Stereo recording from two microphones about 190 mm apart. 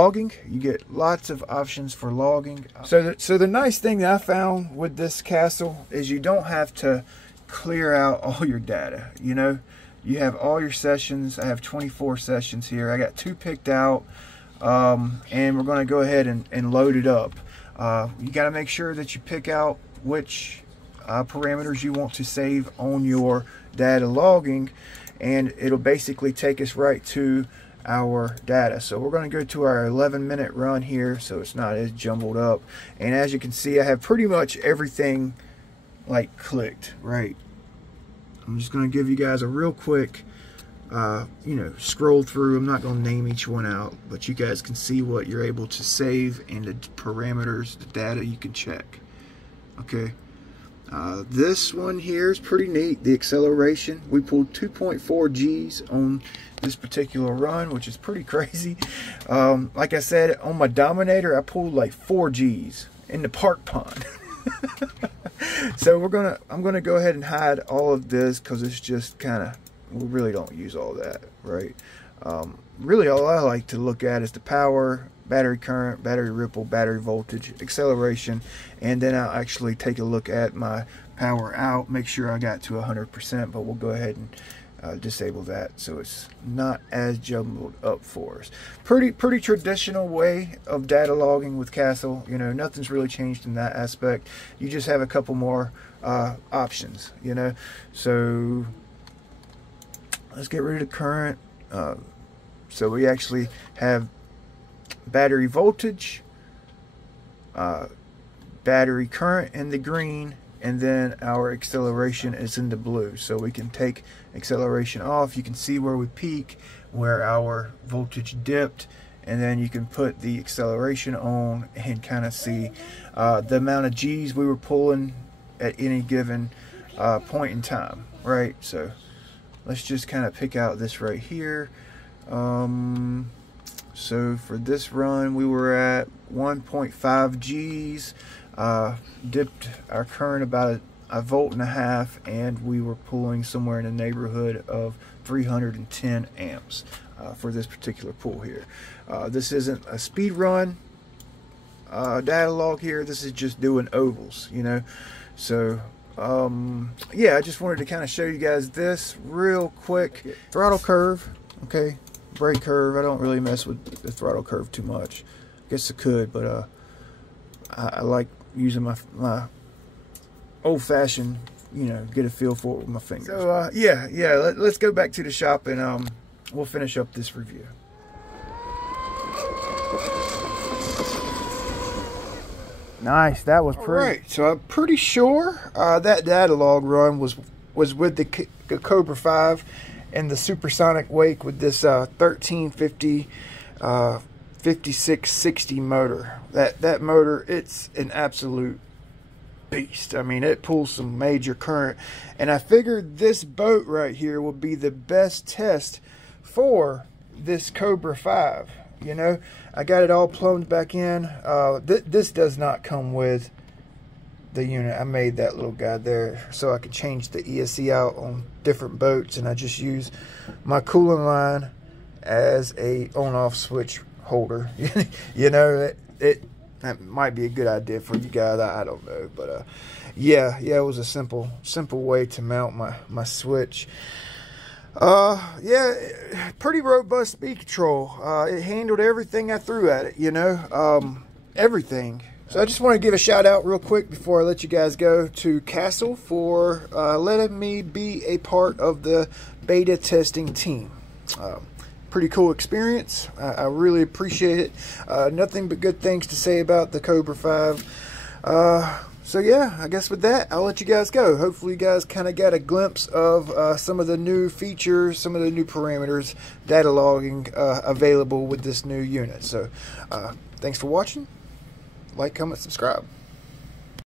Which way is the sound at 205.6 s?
15° left (ahead or behind).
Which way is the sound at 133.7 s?
Centre (ahead or behind).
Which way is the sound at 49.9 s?
Centre (ahead or behind).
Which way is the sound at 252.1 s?
10° left (ahead or behind).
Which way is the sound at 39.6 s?
Centre (ahead or behind).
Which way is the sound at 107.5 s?
5° left (ahead or behind).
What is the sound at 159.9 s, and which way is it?
Speech, centre (ahead or behind).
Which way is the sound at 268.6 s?
10° left (ahead or behind).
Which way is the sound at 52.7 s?
65° right (ahead or behind).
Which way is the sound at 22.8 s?
Centre (ahead or behind).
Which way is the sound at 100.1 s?
5° left (ahead or behind).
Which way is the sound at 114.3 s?
Centre (ahead or behind).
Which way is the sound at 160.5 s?
15° left (ahead or behind).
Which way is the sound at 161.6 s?
25° left (ahead or behind).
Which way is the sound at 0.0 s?
5° left (ahead or behind).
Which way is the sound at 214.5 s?
15° left (ahead or behind).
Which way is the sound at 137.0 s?
Centre (ahead or behind).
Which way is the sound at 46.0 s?
5° right (ahead or behind).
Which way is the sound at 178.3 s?
10° right (ahead or behind).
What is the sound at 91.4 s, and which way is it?
Speech, 5° left (ahead or behind).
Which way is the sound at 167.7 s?
25° left (ahead or behind).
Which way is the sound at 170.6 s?
15° left (ahead or behind).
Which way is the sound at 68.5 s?
5° right (ahead or behind).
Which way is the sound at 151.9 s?
Centre (ahead or behind).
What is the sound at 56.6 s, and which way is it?
Speech, centre (ahead or behind).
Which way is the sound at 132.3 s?
5° left (ahead or behind).